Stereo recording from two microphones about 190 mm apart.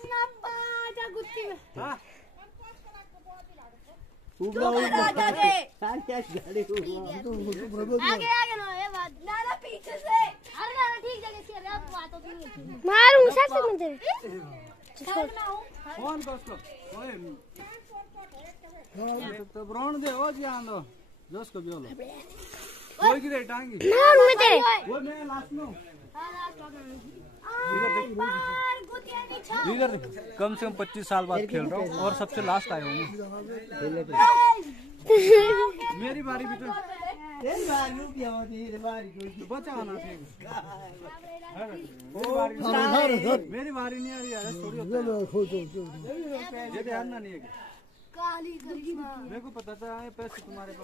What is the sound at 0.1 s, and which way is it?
Child singing, 20° left (ahead or behind).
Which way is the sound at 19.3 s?
10° left (ahead or behind).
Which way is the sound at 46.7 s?
5° right (ahead or behind).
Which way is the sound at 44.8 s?
10° left (ahead or behind).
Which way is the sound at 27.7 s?
15° left (ahead or behind).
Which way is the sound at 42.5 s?
15° left (ahead or behind).